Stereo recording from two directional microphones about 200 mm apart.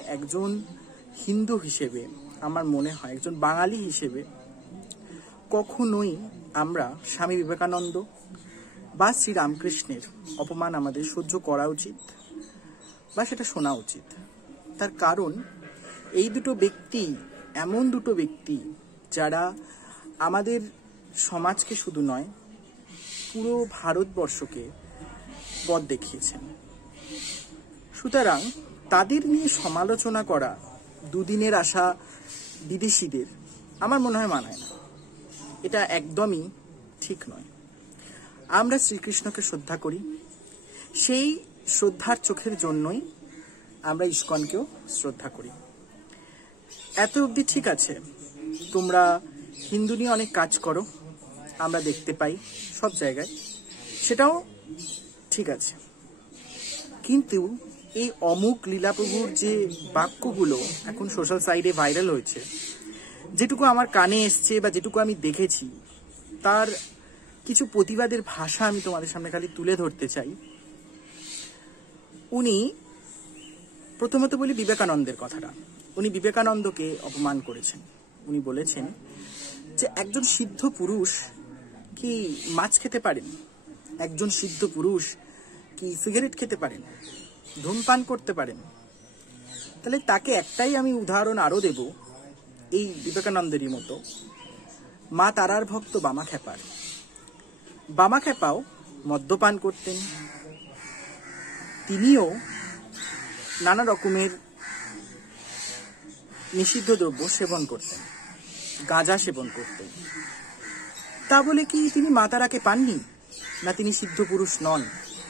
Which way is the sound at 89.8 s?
15° left (ahead or behind).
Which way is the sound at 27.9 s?
10° left (ahead or behind).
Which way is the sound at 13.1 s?
15° left (ahead or behind).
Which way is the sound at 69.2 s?
15° left (ahead or behind).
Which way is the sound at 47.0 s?
10° left (ahead or behind).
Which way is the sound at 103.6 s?
15° left (ahead or behind).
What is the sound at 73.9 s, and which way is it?
Speech, 10° left (ahead or behind).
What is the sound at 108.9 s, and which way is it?
Speech, 10° left (ahead or behind).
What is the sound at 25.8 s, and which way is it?
A woman's voice, 10° left (ahead or behind).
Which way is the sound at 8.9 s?
15° left (ahead or behind).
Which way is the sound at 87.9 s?
15° left (ahead or behind).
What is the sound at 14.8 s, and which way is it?
A woman's voice, 15° left (ahead or behind).